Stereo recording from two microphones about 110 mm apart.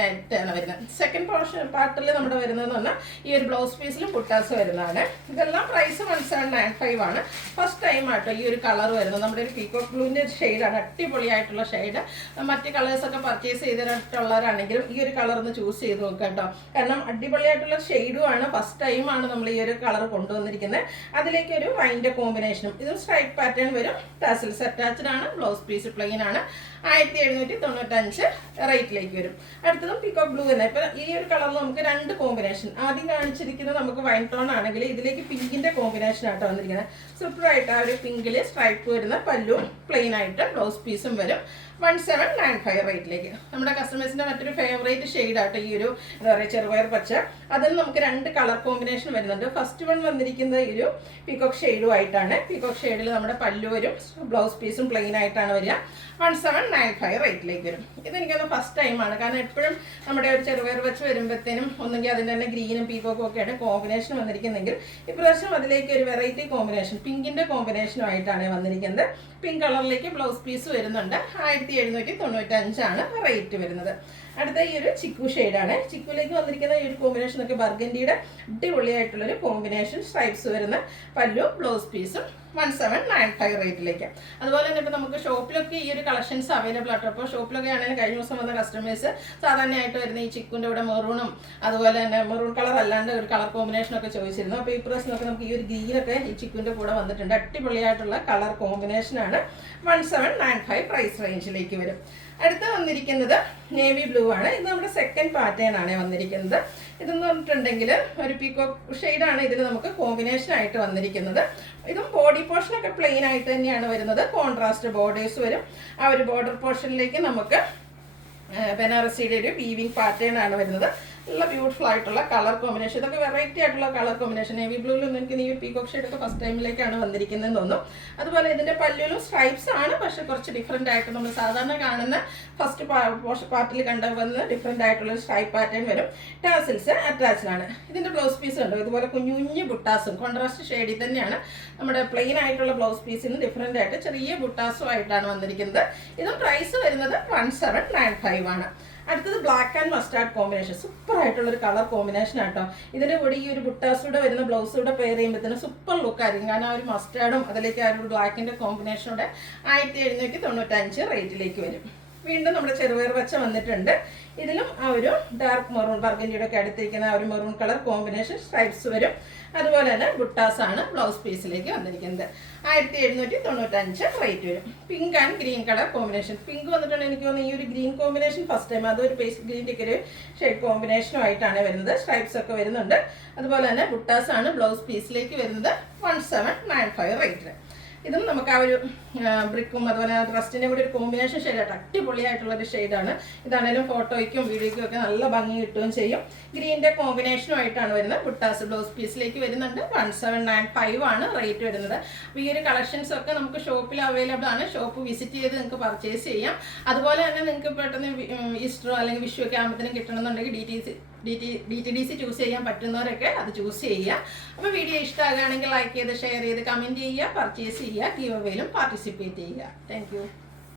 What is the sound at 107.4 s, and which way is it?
A woman's voice, 50° right (ahead or behind).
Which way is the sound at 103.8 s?
45° right (ahead or behind).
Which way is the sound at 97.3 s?
50° right (ahead or behind).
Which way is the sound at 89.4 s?
55° right (ahead or behind).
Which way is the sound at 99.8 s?
50° right (ahead or behind).